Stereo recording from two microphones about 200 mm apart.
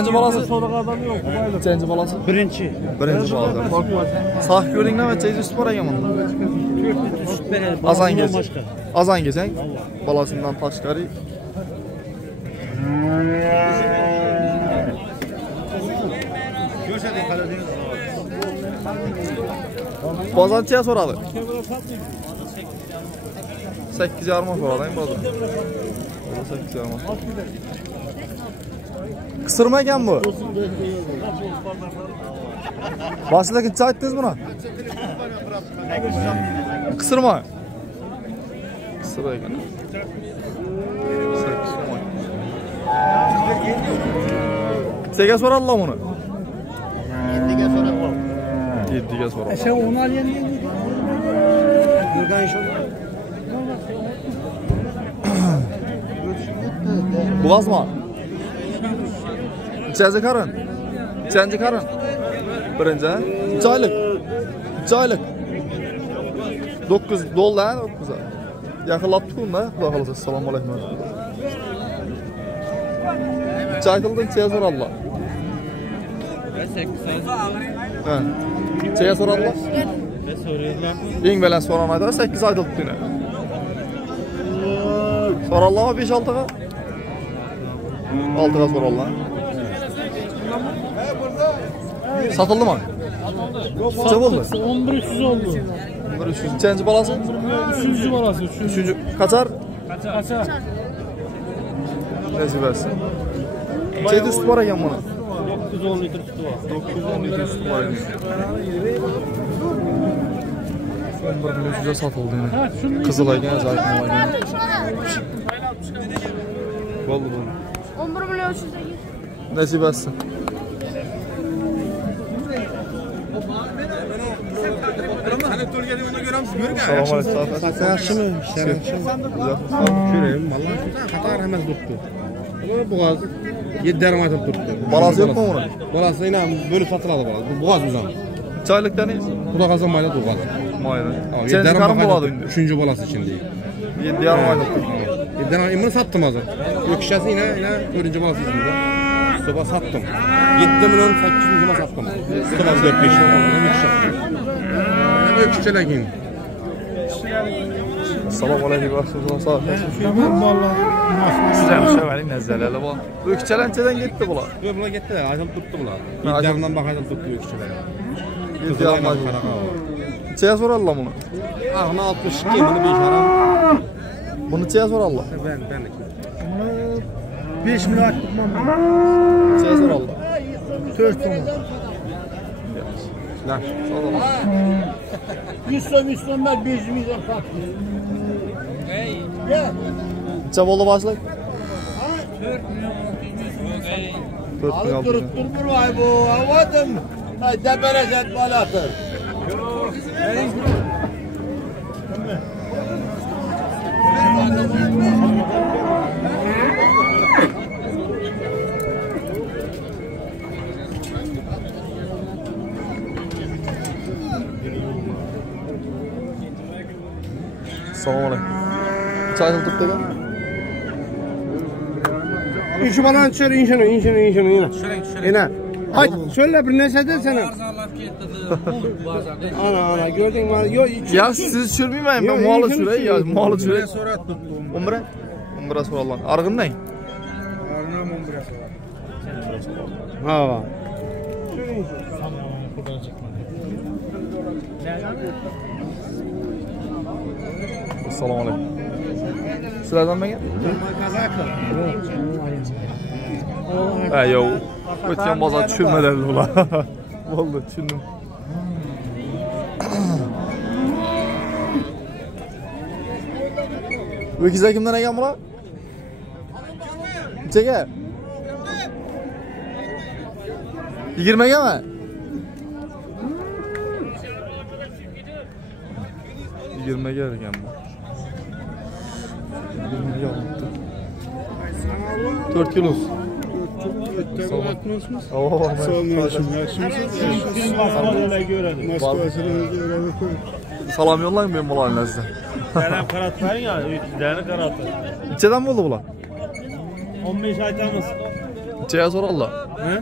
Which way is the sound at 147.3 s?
75° right (ahead or behind).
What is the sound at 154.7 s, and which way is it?
Livestock, 55° right (ahead or behind).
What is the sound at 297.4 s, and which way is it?
A man's voice, 40° left (ahead or behind).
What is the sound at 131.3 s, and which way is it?
Speech, 50° right (ahead or behind).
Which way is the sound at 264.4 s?
15° right (ahead or behind).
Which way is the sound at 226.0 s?
35° left (ahead or behind).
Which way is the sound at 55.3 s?
10° right (ahead or behind).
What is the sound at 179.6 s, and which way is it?
Speech, 25° right (ahead or behind).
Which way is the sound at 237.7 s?
50° right (ahead or behind).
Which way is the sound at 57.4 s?
30° right (ahead or behind).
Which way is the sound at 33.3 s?
15° right (ahead or behind).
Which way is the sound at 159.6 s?
45° left (ahead or behind).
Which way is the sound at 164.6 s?
45° right (ahead or behind).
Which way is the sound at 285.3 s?
20° left (ahead or behind).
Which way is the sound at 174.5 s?
20° right (ahead or behind).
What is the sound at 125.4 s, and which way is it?
Speech, 65° right (ahead or behind).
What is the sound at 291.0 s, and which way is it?
Speech, 10° right (ahead or behind).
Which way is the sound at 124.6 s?
55° right (ahead or behind).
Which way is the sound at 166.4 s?
35° right (ahead or behind).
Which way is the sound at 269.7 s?
55° left (ahead or behind).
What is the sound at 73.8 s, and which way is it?
Speech, 5° left (ahead or behind).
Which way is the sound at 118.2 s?
5° left (ahead or behind).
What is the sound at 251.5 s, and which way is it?
Speech, 40° right (ahead or behind).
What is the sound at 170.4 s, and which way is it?
Speech, 15° right (ahead or behind).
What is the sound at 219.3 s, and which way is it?
Speech, 5° right (ahead or behind).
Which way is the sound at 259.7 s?
5° right (ahead or behind).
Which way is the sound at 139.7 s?
50° right (ahead or behind).